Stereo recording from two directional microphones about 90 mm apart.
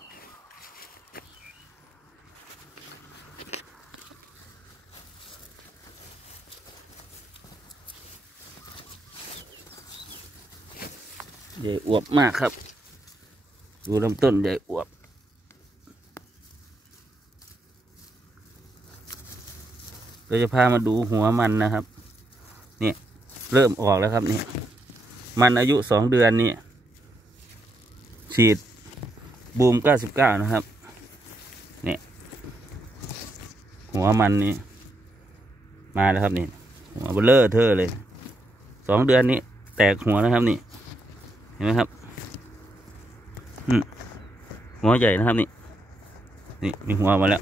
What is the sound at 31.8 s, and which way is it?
Speech, 20° right (ahead or behind).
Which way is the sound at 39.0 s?
15° right (ahead or behind).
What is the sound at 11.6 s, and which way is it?
Speech, 65° right (ahead or behind).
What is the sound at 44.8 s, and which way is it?
Speech, 15° left (ahead or behind).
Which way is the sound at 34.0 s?
30° right (ahead or behind).